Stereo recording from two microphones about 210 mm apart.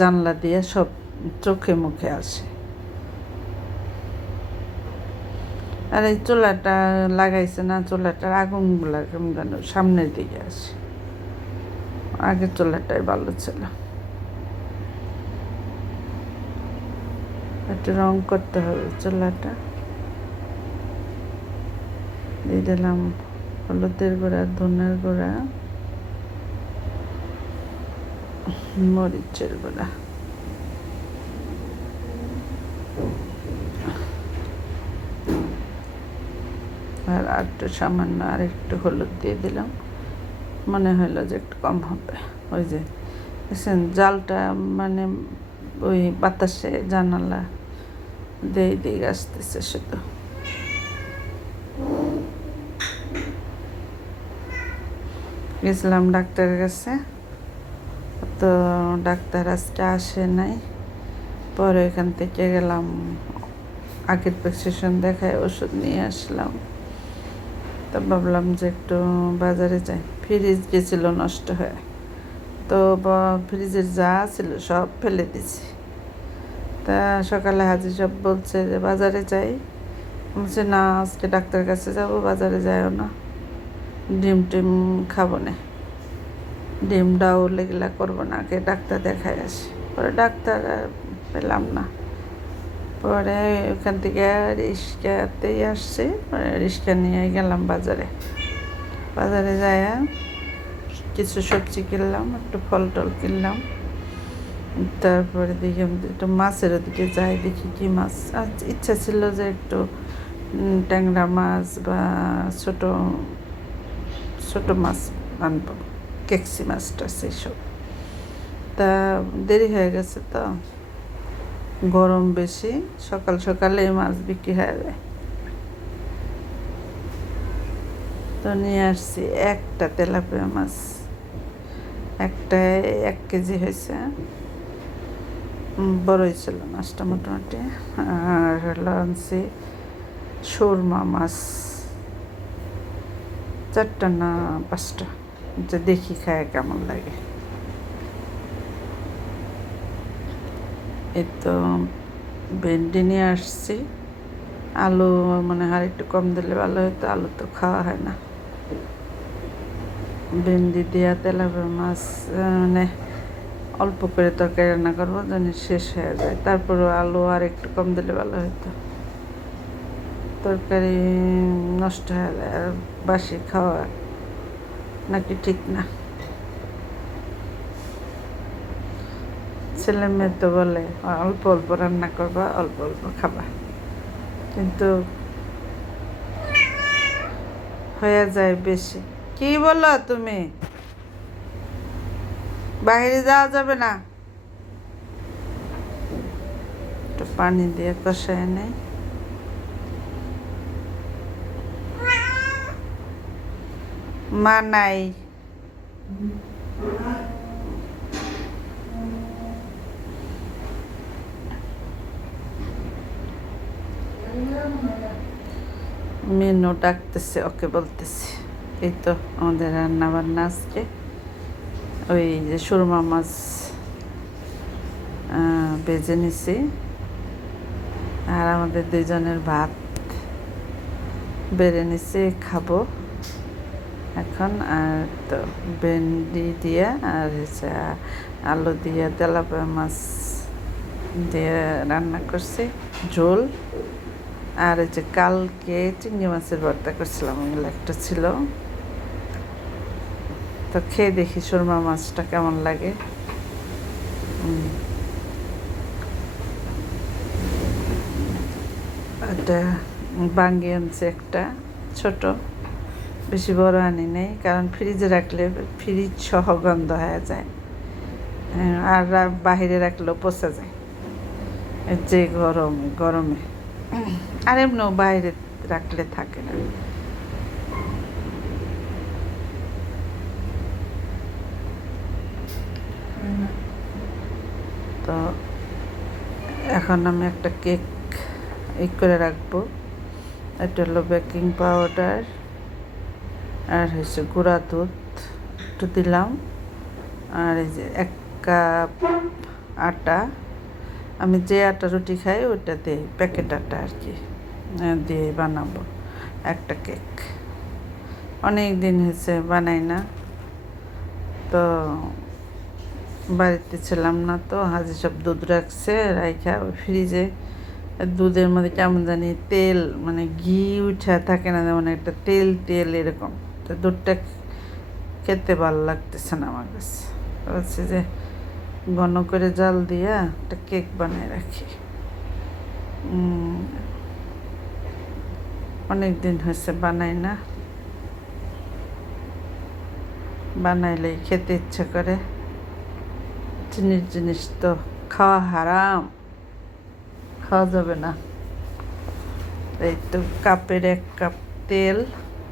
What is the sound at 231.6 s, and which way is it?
A woman's voice, centre (ahead or behind).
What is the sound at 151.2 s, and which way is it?
A woman's voice, centre (ahead or behind).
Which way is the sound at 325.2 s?
Centre (ahead or behind).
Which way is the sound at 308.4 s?
Centre (ahead or behind).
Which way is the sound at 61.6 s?
Centre (ahead or behind).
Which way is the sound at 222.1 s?
Centre (ahead or behind).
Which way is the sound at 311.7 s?
15° left (ahead or behind).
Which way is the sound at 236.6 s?
Centre (ahead or behind).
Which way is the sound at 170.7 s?
Centre (ahead or behind).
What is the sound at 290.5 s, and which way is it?
A woman's voice, 5° right (ahead or behind).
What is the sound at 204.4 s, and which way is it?
A woman's voice, centre (ahead or behind).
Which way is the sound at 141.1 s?
Centre (ahead or behind).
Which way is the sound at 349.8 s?
Centre (ahead or behind).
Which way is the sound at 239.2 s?
Centre (ahead or behind).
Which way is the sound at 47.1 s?
Centre (ahead or behind).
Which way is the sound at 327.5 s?
5° right (ahead or behind).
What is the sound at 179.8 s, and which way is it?
Speech, centre (ahead or behind).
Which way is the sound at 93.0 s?
Centre (ahead or behind).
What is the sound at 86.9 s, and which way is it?
Speech, centre (ahead or behind).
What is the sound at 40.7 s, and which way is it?
A woman's voice, 5° right (ahead or behind).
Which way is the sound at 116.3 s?
Centre (ahead or behind).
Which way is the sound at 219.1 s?
Centre (ahead or behind).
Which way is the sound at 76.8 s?
Centre (ahead or behind).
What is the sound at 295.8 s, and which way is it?
A woman's voice, centre (ahead or behind).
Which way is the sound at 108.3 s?
Centre (ahead or behind).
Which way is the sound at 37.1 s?
Centre (ahead or behind).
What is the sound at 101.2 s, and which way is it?
Speech, centre (ahead or behind).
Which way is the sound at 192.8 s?
Centre (ahead or behind).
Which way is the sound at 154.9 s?
25° left (ahead or behind).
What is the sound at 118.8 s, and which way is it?
A woman's voice, centre (ahead or behind).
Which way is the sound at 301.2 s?
Centre (ahead or behind).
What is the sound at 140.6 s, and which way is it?
Speech, 10° left (ahead or behind).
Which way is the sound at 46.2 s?
Centre (ahead or behind).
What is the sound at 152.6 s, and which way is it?
A woman's voice, centre (ahead or behind).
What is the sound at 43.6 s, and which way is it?
A woman's voice, centre (ahead or behind).